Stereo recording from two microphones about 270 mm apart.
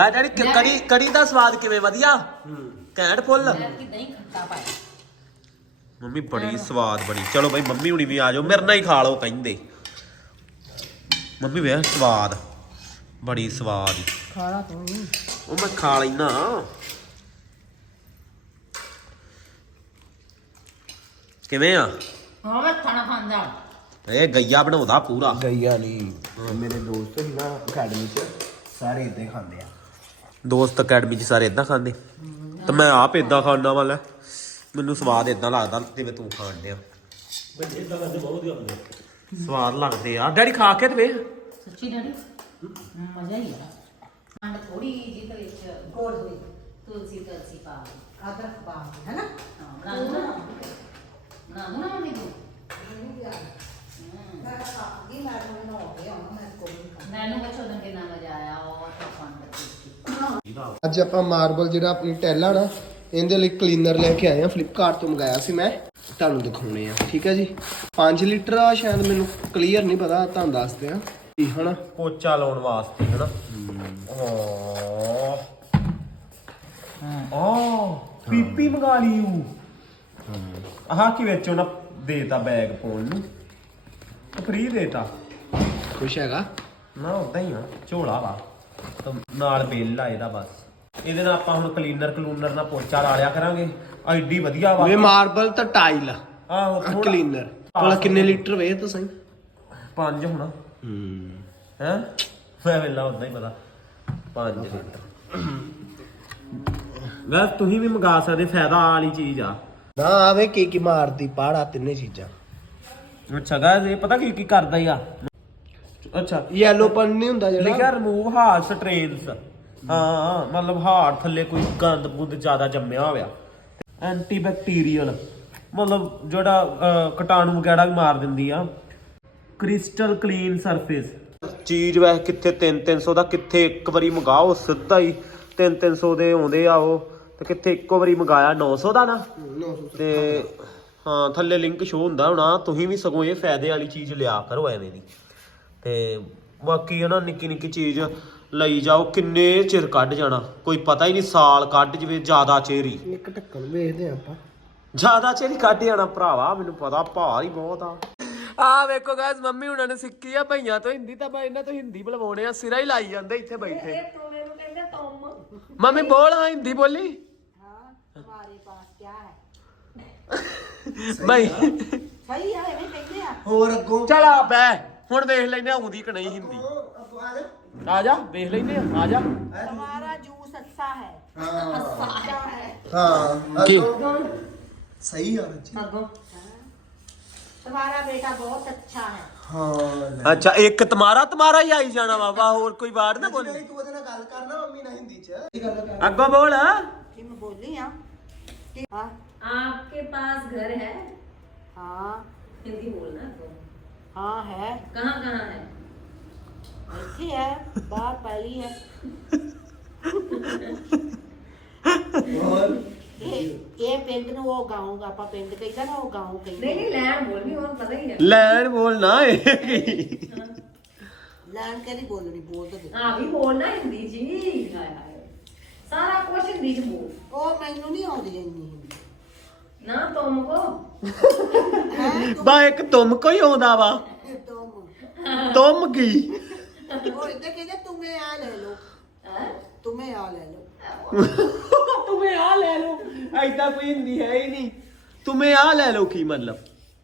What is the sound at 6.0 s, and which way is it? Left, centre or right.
Speech, centre.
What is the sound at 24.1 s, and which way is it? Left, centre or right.
A man's voice, centre.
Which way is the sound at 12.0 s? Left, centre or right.
Centre.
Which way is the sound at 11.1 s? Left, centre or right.
Centre.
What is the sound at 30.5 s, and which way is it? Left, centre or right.
A man's voice, centre.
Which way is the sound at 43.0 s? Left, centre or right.
Left.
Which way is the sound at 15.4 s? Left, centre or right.
Centre.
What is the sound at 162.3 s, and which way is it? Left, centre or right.
A man's voice, centre.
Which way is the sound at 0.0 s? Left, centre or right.
Centre.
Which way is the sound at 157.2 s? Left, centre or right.
Centre.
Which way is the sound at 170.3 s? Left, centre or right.
Centre.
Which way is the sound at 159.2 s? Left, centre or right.
Centre.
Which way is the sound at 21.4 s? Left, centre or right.
Centre.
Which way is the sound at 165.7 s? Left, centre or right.
Centre.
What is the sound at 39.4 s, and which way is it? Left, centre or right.
A man's voice, centre.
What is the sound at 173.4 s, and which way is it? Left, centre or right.
A man's voice, centre.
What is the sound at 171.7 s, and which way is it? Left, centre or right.
Chuckle, centre.